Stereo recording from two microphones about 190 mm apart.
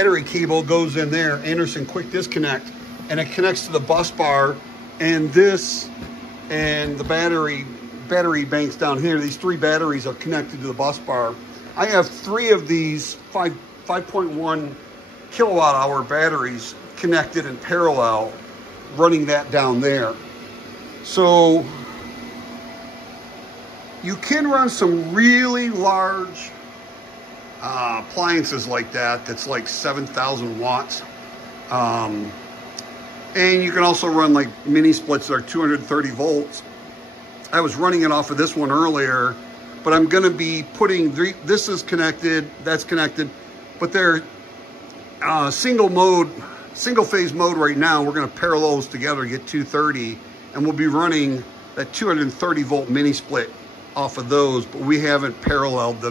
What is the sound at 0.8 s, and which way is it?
Speech, 45° right (ahead or behind).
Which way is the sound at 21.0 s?
20° right (ahead or behind).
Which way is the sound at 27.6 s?
10° right (ahead or behind).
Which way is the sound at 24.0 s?
20° right (ahead or behind).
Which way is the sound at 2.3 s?
5° right (ahead or behind).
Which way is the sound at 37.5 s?
10° right (ahead or behind).